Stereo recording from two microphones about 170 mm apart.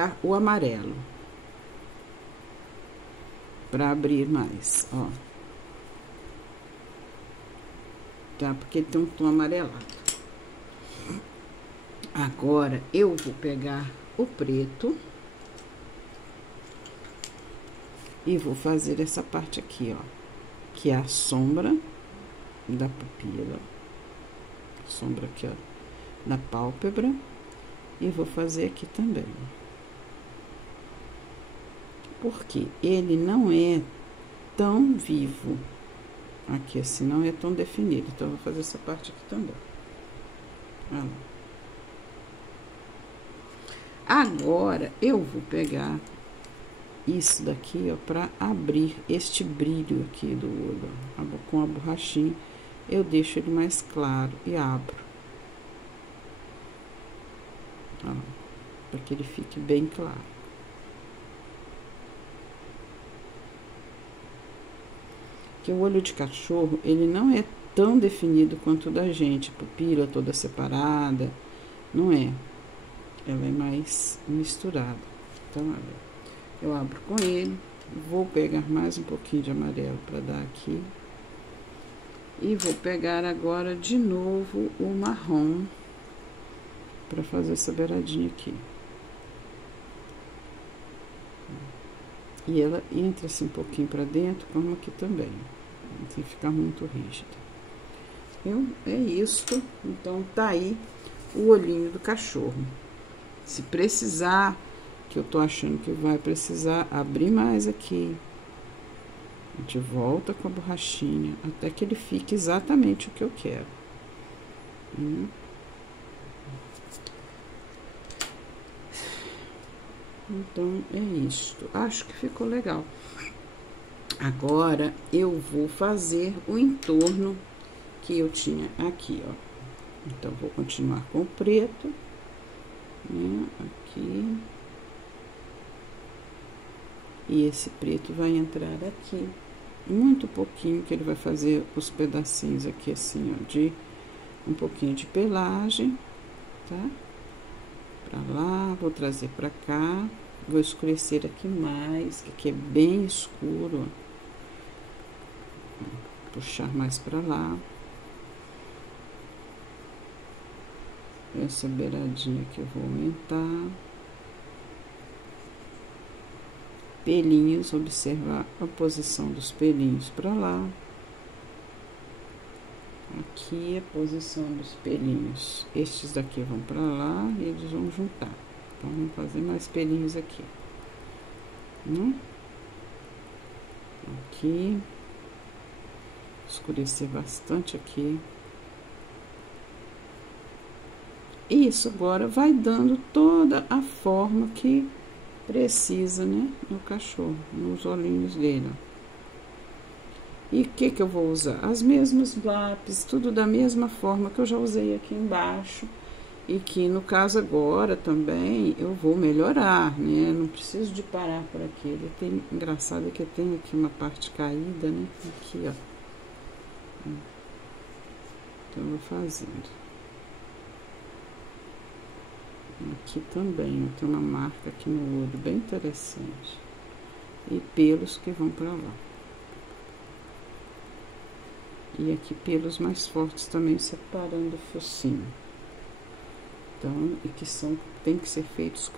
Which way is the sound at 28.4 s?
45° right (ahead or behind).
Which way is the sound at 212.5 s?
35° right (ahead or behind).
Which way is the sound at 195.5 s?
40° right (ahead or behind).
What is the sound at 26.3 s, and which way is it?
Speech, 45° right (ahead or behind).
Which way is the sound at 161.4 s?
40° right (ahead or behind).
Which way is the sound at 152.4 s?
35° right (ahead or behind).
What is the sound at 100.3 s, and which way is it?
Speech, 15° right (ahead or behind).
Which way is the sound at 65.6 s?
40° right (ahead or behind).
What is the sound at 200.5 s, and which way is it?
Speech, 35° right (ahead or behind).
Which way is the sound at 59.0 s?
40° right (ahead or behind).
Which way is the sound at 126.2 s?
10° right (ahead or behind).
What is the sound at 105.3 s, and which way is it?
Speech, 45° right (ahead or behind).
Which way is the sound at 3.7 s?
35° right (ahead or behind).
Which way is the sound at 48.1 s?
40° right (ahead or behind).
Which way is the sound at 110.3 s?
45° right (ahead or behind).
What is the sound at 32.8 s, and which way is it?
Speech, 40° right (ahead or behind).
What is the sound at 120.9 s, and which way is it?
Speech, 25° right (ahead or behind).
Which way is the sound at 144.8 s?
40° right (ahead or behind).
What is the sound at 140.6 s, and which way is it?
Speech, 40° right (ahead or behind).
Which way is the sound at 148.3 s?
35° right (ahead or behind).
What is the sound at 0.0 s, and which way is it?
Speech, 30° right (ahead or behind).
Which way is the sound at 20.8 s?
45° right (ahead or behind).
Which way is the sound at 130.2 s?
40° right (ahead or behind).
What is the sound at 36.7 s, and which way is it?
Speech, 45° right (ahead or behind).